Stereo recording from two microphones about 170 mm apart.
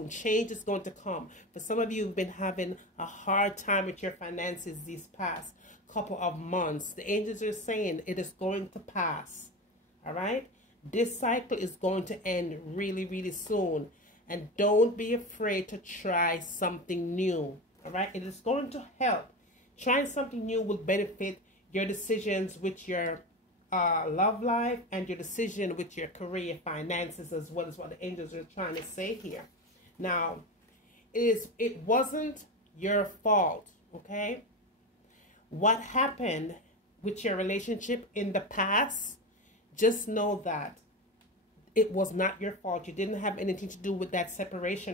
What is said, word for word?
Change is going to come. For some of you who've been having a hard time with your finances these past couple of months, the angels are saying it is going to pass. All right? This cycle is going to end really, really soon. And don't be afraid to try something new. All right? It is going to help. Trying something new will benefit your decisions with your uh, love life and your decision with your career, finances, as well as what the angels are trying to say here. Now, it, is, it wasn't your fault, okay? What happened with your relationship in the past, just know that it was not your fault. You didn't have anything to do with that separation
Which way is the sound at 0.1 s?
45° left (ahead or behind).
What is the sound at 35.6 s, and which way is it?
Speech, 45° left (ahead or behind).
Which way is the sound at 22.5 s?
45° left (ahead or behind).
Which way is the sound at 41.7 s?
50° left (ahead or behind).